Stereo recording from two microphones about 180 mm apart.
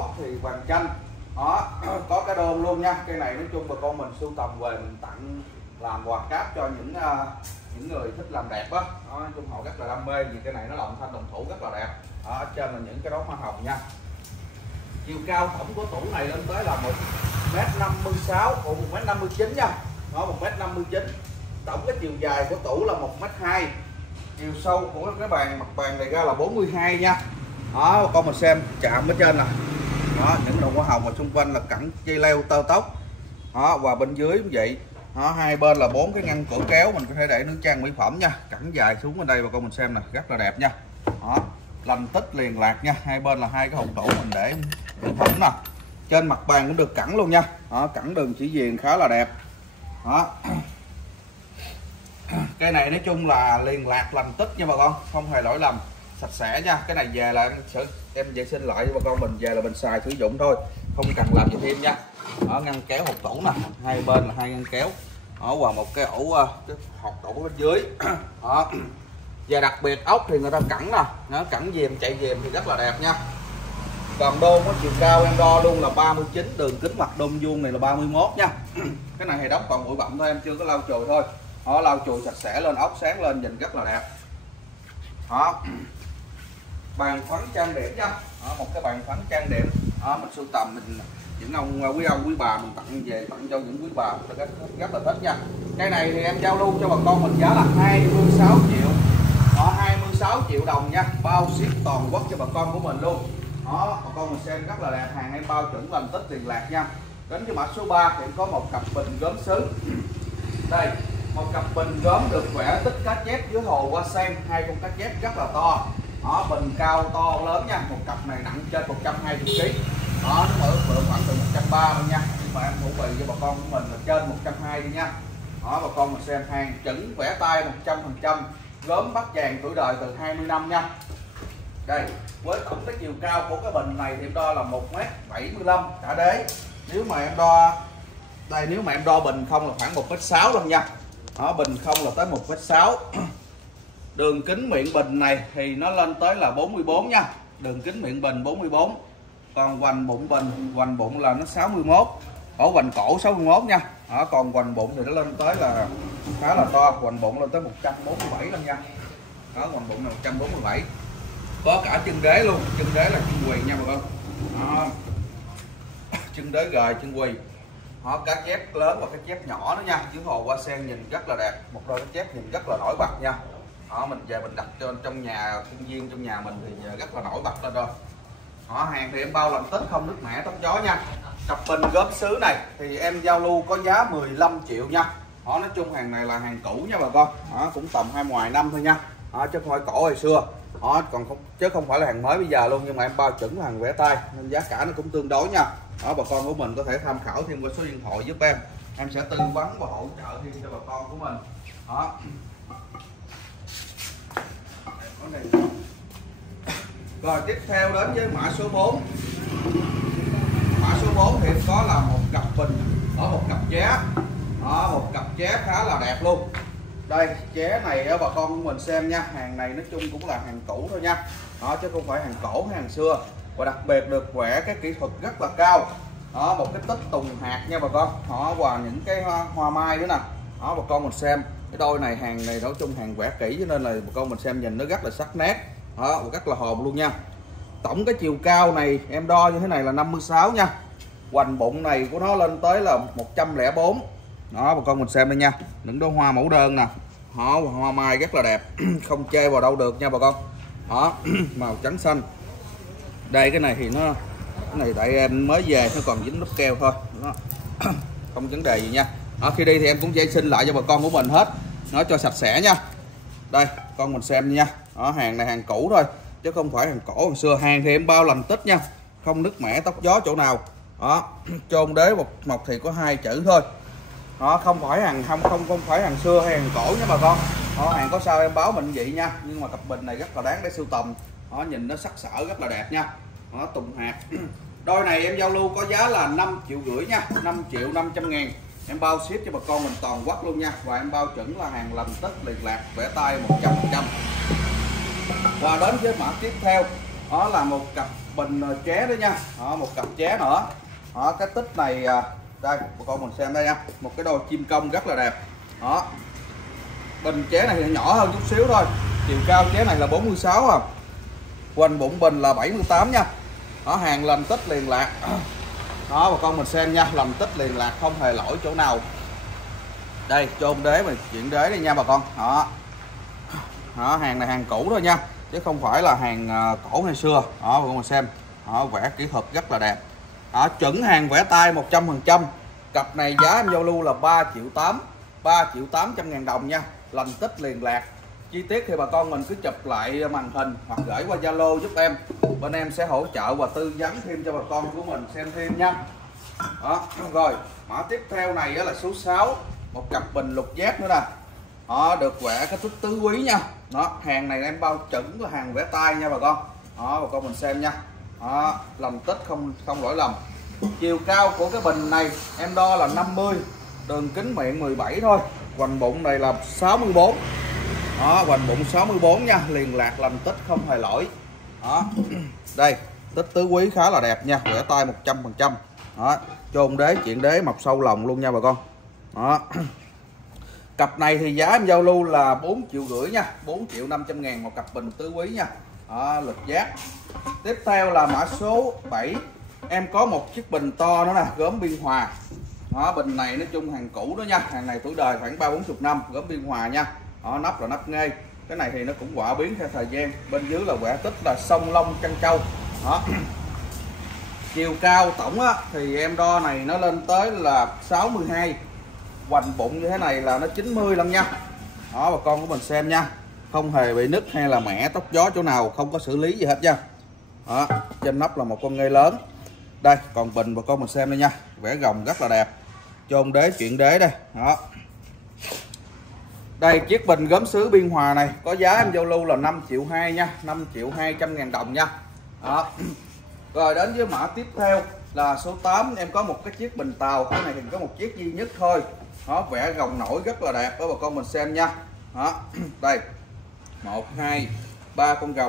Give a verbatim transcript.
thì vàng chanh đó, có cái đôn luôn nha. Cây này nói chung bà con mình sưu tầm về mình tặng làm quà cáp cho những uh, những người thích làm đẹp á, nói chung họ rất là đam mê vì cái này nó lòng thanh đồng thủ rất là đẹp. Đó, ở trên là những cái đóa hoa hồng nha. Chiều cao tổng của tủ này lên tới là một mét năm mươi sáu, một mét năm mươi chín nha. Nó một mét năm mươi chín. Tổng cái chiều dài của tủ là một mét hai. Chiều sâu của cái bàn mặt bàn này ra là bốn mươi hai nha. Đó, con mình xem chạm ở trên nè. Đó, những đồng hoa hồng ở xung quanh là cẳng dây leo tơ tóc. Đó, và bên dưới cũng vậy. Đó, hai bên là bốn cái ngăn cửa kéo mình có thể để nước trang mỹ phẩm nha. Cẳng dài xuống bên đây và con mình xem nè, rất là đẹp nha. Đó, lành tích liền lạc nha. Hai bên là hai cái hộp tủ mình để mỹ phẩm nè. Trên mặt bàn cũng được cẳng luôn nha. Đó, cẳng đường chỉ viền khá là đẹp. Đó. Cây này nói chung là liền lạc lành tích nha bà con, không hề lỗi lầm, sạch sẽ nha. Cái này về là em, em vệ sinh lại cho bà con mình, về là mình xài sử dụng thôi, không cần làm gì thêm nha. Ở ngăn kéo hộp tủ nè, hai bên là hai ngăn kéo. Ở và một cái ổ cái hộp tủ bên dưới. Đó. Và đặc biệt ốc thì người ta cẳng nè, nó cẳng dìm chạy dìm thì rất là đẹp nha. Còn đôn có chiều cao em đo luôn là ba mươi chín, đường kính mặt đôn vuông này là ba mươi mốt nha. Cái này thì đóng còn bụi bặm thôi, em chưa có lau chùi thôi. Đó, lau chùi sạch sẽ lên, ốc sáng lên nhìn rất là đẹp. Đó. Bàn phấn trang điểm nha. Đó, một cái bàn phấn trang điểm. Đó, mình sưu tầm mình những ông quý ông quý bà mình tặng về tặng cho những quý bà rất, rất là thích nha. Cái này thì em giao lưu cho bà con mình giá là hai mươi sáu triệu. Đó, hai mươi sáu triệu đồng nha, bao ship toàn quốc cho bà con của mình luôn. Đó, bà con mình xem rất là đẹp, hàng em bao chuẩn lành tích liền lạc nha. Đến cái mã số ba thì có một cặp bình gốm sứ. Đây, một cặp bình gốm được vẽ tích cá chép dưới hồ hoa sen, hai con cá chép rất là to. Đó, bình cao to lớn nha, một cặp này nặng trên một trăm hai mươi ki lô gam. Đó, nó mở bự khoảng từ một trăm ba mươi nha, nhưng mà em thủ bì cho bà con của mình là trên một trăm hai mươi đi nha. Đó, bà con mình xem hàng chuẩn vẽ tay một trăm phần trăm, gốm Bắc Tràng tuổi đời từ hai mươi năm nha. Đây, với tổng cái chiều cao của cái bình này thì em đo là một mét bảy mươi lăm cả đế. Nếu mà em đo đây, nếu mà em đo bình không là khoảng một mét sáu luôn nha. Đó, bình không là tới một mét sáu. Đường kính miệng bình này thì nó lên tới là bốn mươi bốn nha. Đường kính miệng bình bốn mươi bốn. Còn hoành bụng bình, hoành bụng là nó sáu mươi mốt. Ổ hoành cổ sáu mươi mốt nha. Đó, còn hoành bụng thì nó lên tới là khá là to, hoành bụng lên tới một trăm bốn mươi bảy luôn nha. Đó, hoành bụng là một trăm bốn mươi bảy. Có cả chân đế luôn, chân đế là chân quỳ nha bà con. Đó. Chân đế gời, chân quỳ. Đó, cá chép lớn và cá chép nhỏ đó nha. Dưới hồ hoa sen nhìn rất là đẹp, một đôi cá chép nhìn rất là nổi bật nha. Đó, mình về mình đặt cho trong nhà công viên trong nhà mình thì rất là nổi bật lên rồi. Đó, hàng thì em bao lành tích không nứt nẻ tóc gió nha. Cặp bình gốm sứ này thì em giao lưu có giá mười lăm triệu nha. Đó, nói chung hàng này là hàng cũ nha bà con. Đó, cũng tầm hai ngoài năm thôi nha. Đó, chứ không phải cổ hồi xưa. Đó, còn không chứ không phải là hàng mới bây giờ luôn, nhưng mà em bao chuẩn là hàng vẽ tay nên giá cả nó cũng tương đối nha. Đó, bà con của mình có thể tham khảo thêm qua số điện thoại giúp em, em sẽ tư vấn và hỗ trợ thêm cho bà con của mình. Đó. Rồi tiếp theo đến với mã số bốn. Mã số bốn thì có là một cặp bình, ở một cặp ché. Đó, một cặp ché khá là đẹp luôn. Đây, ché này bà con của mình xem nha, hàng này nói chung cũng là hàng cũ thôi nha. Đó, chứ không phải hàng cổ hay hàng xưa. Và đặc biệt được vẽ cái kỹ thuật rất là cao. Đó, một cái tích tùng hạt nha bà con. Đó, và những cái hoa, hoa mai nữa nè. Đó, bà con mình xem cái đôi này, hàng này nói chung hàng vẽ kỹ cho nên là bà con mình xem nhìn nó rất là sắc nét. Đó, rất là hồn luôn nha. Tổng cái chiều cao này em đo như thế này là năm mươi sáu nha. Hoành bụng này của nó lên tới là một trăm lẻ bốn. Đó bà con mình xem đây nha. Những đóa hoa mẫu đơn nè. Đó, hoa mai rất là đẹp. Không chê vào đâu được nha bà con. Đó, màu trắng xanh. Đây cái này thì nó cái này tại em mới về nó còn dính nút keo thôi. Đó. Không vấn đề gì nha. Đó, khi đi thì em cũng vệ sinh lại cho bà con của mình hết. Nó cho sạch sẽ nha. Đây, con mình xem nha. Đó, hàng này hàng cũ thôi chứ không phải hàng cổ hồi xưa. Hàng thì em bao lành tích nha. Không nứt mẻ tóc gió chỗ nào. Đó, chôn đế một mộc thì có hai chữ thôi. Đó, không phải hàng không không không phải hàng xưa hay hàng cổ nha bà con. Đó, hàng có sao em báo mình vậy nha. Nhưng mà cặp bình này rất là đáng để sưu tầm. Đó, nhìn nó sắc sỡ rất là đẹp nha. Đó, tùng hạt. Đôi này em giao lưu có giá là năm triệu rưỡi nha, năm triệu năm trăm ngàn. Em bao ship cho bà con mình toàn quốc luôn nha. Và em bao chuẩn là hàng lành tích liền lạc vẽ tay một trăm phần trăm. Và đến với mã tiếp theo, đó là một cặp bình ché đó nha. Đó, một cặp ché nữa. Đó, cái tích này đây bà con mình xem đây nha, một cái đôi chim công rất là đẹp. Đó, bình ché này thì nhỏ hơn chút xíu thôi. Chiều cao ché này là bốn mươi sáu à. Hoành bụng bình là bảy mươi tám nha. Đó, hàng lành tích liền lạc. Đó bà con mình xem nha, lành tích liền lạc không hề lỗi chỗ nào. Đây chôn đế mà chuyển đế đây nha bà con. Đó. Đó, hàng này hàng cũ thôi nha, chứ không phải là hàng cổ ngày xưa. Đó bà con mình xem. Đó, vẽ kỹ thuật rất là đẹp. Đó, chuẩn hàng vẽ tay một trăm phần trăm. Cặp này giá em giao lưu là ba triệu tám, ba triệu tám trăm ngàn đồng nha. Lành tích liền lạc. Chi tiết thì bà con mình cứ chụp lại màn hình hoặc gửi qua Zalo giúp em. Bên em sẽ hỗ trợ và tư vấn thêm cho bà con của mình xem thêm nha. Đó, rồi, mã tiếp theo này là số sáu, một cặp bình lục giác nữa nè. Đó, được vẽ cái tích tứ quý nha. Đó, hàng này em bao chuẩn là hàng vẽ tay nha bà con. Đó, bà con mình xem nha. Đó, lành tích không không lỗi lầm. Chiều cao của cái bình này em đo là năm mươi, đường kính miệng mười bảy thôi. Hoành bụng này là sáu mươi bốn. Đó, hoành bụng sáu mươi bốn nha, liền lạc lành tích không hề lỗi. Đó. Đây, tích tứ quý khá là đẹp nha, vẽ tay một trăm phần trăm. Đó, chôn đế chuyện đế mọc sâu lòng luôn nha bà con. Đó. Cặp này thì giá em giao lưu là bốn triệu rưỡi nha, bốn triệu năm trăm ngàn một cặp bình tứ quý nha. Đó, lục giác. Tiếp theo là mã số bảy. Em có một chiếc bình to nữa nè, gốm Biên Hòa. Đó, bình này nói chung hàng cũ đó nha, hàng này tuổi đời khoảng ba bốn mươi năm, gốm Biên Hòa nha. Đó, nắp là nắp nghê. Cái này thì nó cũng quả biến theo thời gian. Bên dưới là vẽ tích là sông Long Trân Châu. Đó. Chiều cao tổng á, thì em đo này nó lên tới là sáu mươi hai. Hoành bụng như thế này là nó chín mươi lắm nha. Đó bà con của mình xem nha. Không hề bị nứt hay là mẻ tóc gió chỗ nào, không có xử lý gì hết nha. Đó, trên nắp là một con nghê lớn. Đây, còn bình bà con mình xem đây nha. Vẽ gồng rất là đẹp. Chôn đế chuyện đế đây. Đó. Đây, chiếc bình gốm sứ Biên Hòa này có giá em giao lưu là năm triệu hai nha, năm triệu hai trăm ngàn đồng nha. Đó. Rồi đến với mã tiếp theo là số tám. Em có một cái chiếc bình tàu. Cái này thì có một chiếc duy nhất thôi. Đó, vẽ gồng nổi rất là đẹp đó bà con mình xem nha. Đó. Đây, một, hai, ba con gồng.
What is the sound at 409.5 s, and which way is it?
A man's voice, 5° left (ahead or behind).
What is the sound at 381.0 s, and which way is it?
A man's voice, 20° left (ahead or behind).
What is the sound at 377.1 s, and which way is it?
A man's voice, 35° left (ahead or behind).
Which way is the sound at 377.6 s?
20° left (ahead or behind).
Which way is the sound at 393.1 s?
35° left (ahead or behind).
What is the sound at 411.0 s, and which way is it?
Speech, 20° left (ahead or behind).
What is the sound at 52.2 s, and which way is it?
Speech, 55° left (ahead or behind).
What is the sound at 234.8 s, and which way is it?
A man's voice, 25° left (ahead or behind).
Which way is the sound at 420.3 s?
40° left (ahead or behind).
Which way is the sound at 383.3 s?
20° left (ahead or behind).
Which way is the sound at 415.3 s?
5° left (ahead or behind).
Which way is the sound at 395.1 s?
Centre (ahead or behind).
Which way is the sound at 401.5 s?
5° left (ahead or behind).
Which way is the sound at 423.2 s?
45° left (ahead or behind).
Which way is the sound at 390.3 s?
25° left (ahead or behind).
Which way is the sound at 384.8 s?
Centre (ahead or behind).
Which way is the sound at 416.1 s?
25° left (ahead or behind).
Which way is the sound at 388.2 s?
5° left (ahead or behind).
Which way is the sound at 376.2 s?
20° left (ahead or behind).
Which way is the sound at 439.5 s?
15° left (ahead or behind).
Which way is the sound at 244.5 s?
40° left (ahead or behind).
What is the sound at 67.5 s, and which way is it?
Speech, 40° left (ahead or behind).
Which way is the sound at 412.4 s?
5° left (ahead or behind).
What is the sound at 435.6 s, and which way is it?
A man's voice, 20° left (ahead or behind).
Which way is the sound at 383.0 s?
Centre (ahead or behind).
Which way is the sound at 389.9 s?
5° left (ahead or behind).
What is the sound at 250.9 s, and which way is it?
A man's voice, 40° left (ahead or behind).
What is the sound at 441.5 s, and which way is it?
A man's voice, 25° left (ahead or behind).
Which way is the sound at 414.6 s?
20° left (ahead or behind).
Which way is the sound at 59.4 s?
50° left (ahead or behind).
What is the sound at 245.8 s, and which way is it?
A man's voice, 60° left (ahead or behind).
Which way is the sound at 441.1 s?
5° left (ahead or behind).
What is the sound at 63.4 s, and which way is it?
Speech, 40° left (ahead or behind).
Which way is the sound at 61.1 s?
55° left (ahead or behind).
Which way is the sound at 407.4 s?
20° left (ahead or behind).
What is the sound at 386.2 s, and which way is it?
A man's voice, 25° left (ahead or behind).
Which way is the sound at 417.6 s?
20° left (ahead or behind).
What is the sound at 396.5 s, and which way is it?
A man's voice, 25° left (ahead or behind).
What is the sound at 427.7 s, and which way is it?
A man's voice, 20° left (ahead or behind).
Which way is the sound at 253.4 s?
55° left (ahead or behind).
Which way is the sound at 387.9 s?
20° left (ahead or behind).